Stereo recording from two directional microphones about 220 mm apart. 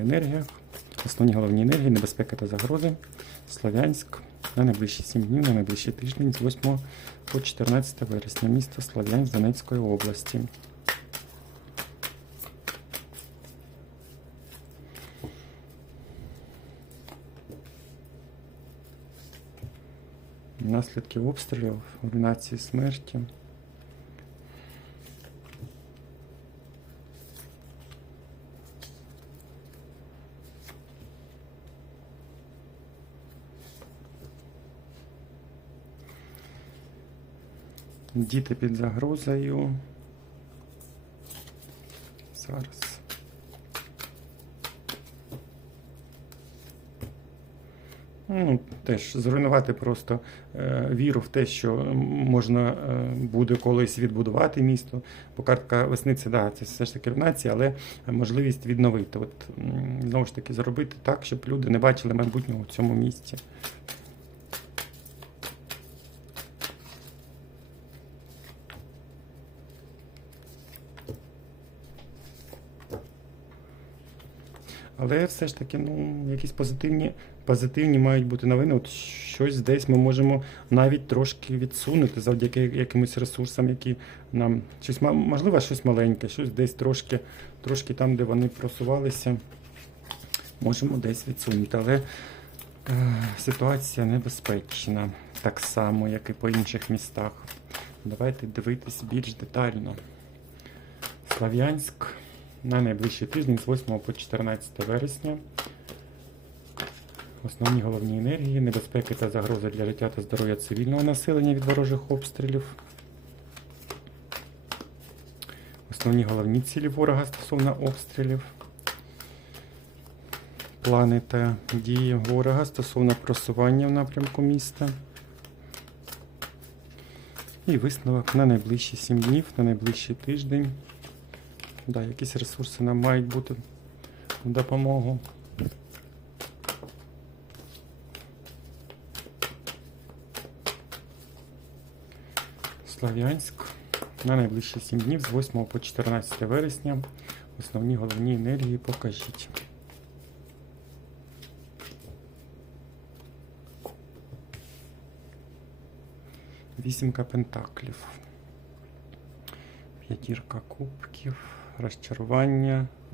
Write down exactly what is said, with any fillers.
Енергія, основні головні енергії, небезпеки та загрози, Слов'янськ на найближчі сім днів, на найближчий тиждень з восьмого по чотирнадцяте вересня, місто Слов'янськ Донецької області. Наслідки обстрілів, руйнації, смерті. Діти під загрозою. Зараз. Ну, теж зруйнувати просто е, віру в те, що можна е, буде колись відбудувати місто. Бо картка весниці, да, це все ж таки руйнація, але можливість відновити. От, знову ж таки, зробити так, щоб люди не бачили майбутнього в цьому місті. Але все ж таки, ну, якісь позитивні, позитивні мають бути новини. От щось десь ми можемо навіть трошки відсунути завдяки якимось ресурсам, які нам... Щось, можливо, щось маленьке, щось десь трошки, трошки там, де вони просувалися, можемо десь відсунути. Але е, ситуація небезпечна, так само, як і по інших містах. Давайте дивитись більш детально. Слов'янськ. На найближчий тиждень з восьмого по чотирнадцяте вересня. Основні головні енергії, небезпеки та загрози для життя та здоров'я цивільного населення від ворожих обстрілів. Основні головні цілі ворога стосовно обстрілів. Плани та дії ворога стосовно просування в напрямку міста. І висновок на найближчі сім днів, на найближчий тиждень. Да, якісь ресурси нам мають бути в допомогу. Слов'янськ на найближчі сім днів з восьмого по чотирнадцяте вересня. Основні головні енергії покажіть. Вісімка пентаклів. П'ятірка кубків. Розчарування,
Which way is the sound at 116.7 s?
45° right (ahead or behind).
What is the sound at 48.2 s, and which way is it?
Speech, 45° right (ahead or behind).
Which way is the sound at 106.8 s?
15° right (ahead or behind).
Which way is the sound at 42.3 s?
45° right (ahead or behind).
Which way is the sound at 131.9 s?
50° right (ahead or behind).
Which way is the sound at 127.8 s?
50° right (ahead or behind).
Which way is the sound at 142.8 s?
45° right (ahead or behind).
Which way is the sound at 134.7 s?
35° right (ahead or behind).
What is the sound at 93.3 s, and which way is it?
Speech, 45° right (ahead or behind).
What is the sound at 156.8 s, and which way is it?
Speech, 50° right (ahead or behind).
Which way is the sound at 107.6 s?
40° right (ahead or behind).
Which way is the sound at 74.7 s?
45° right (ahead or behind).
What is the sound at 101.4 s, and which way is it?
Speech, 40° right (ahead or behind).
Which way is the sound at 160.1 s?
45° right (ahead or behind).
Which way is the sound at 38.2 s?
50° right (ahead or behind).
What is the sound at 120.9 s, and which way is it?
Speech, 50° right (ahead or behind).